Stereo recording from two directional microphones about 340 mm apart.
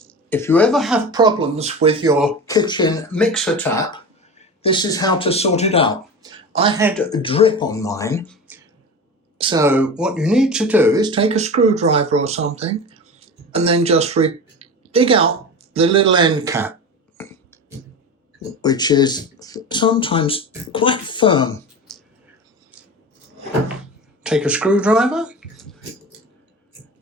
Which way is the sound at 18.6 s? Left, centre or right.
Centre.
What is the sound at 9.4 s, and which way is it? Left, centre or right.
Speech, centre.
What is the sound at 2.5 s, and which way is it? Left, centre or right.
Speech, centre.